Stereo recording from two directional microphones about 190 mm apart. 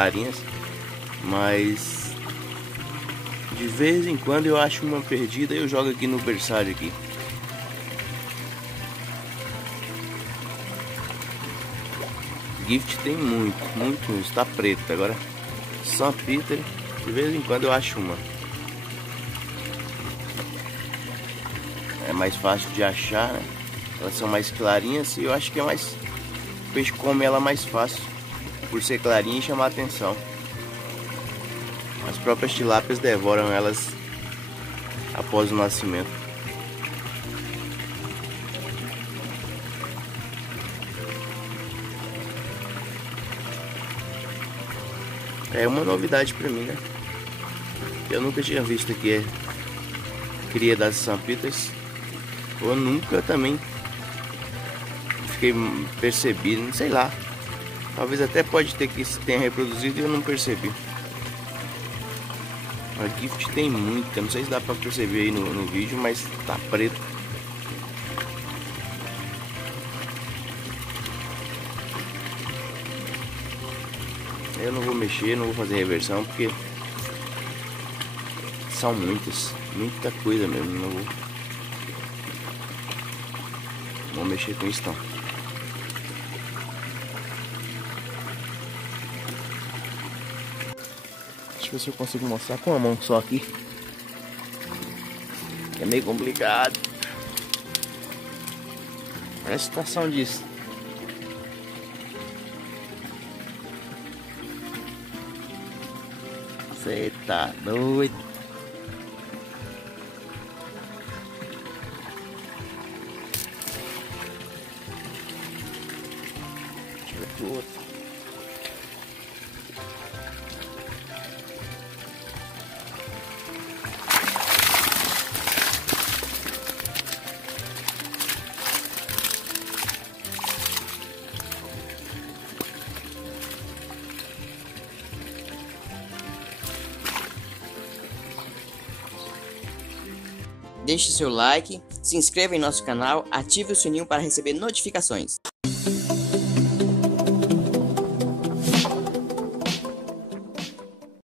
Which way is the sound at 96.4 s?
5° left (ahead or behind).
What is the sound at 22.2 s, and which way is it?
Speech, 10° right (ahead or behind).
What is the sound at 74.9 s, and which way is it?
Speech, centre (ahead or behind).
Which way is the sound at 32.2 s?
Centre (ahead or behind).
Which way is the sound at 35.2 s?
5° right (ahead or behind).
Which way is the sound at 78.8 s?
Centre (ahead or behind).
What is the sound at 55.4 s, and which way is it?
Speech, 5° right (ahead or behind).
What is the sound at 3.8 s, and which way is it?
Speech, 5° right (ahead or behind).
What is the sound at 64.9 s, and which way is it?
Speech, centre (ahead or behind).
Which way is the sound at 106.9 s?
Centre (ahead or behind).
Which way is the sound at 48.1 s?
Centre (ahead or behind).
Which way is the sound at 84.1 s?
Centre (ahead or behind).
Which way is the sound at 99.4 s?
Centre (ahead or behind).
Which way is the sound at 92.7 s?
10° left (ahead or behind).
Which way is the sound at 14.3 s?
5° right (ahead or behind).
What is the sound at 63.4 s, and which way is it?
Speech, centre (ahead or behind).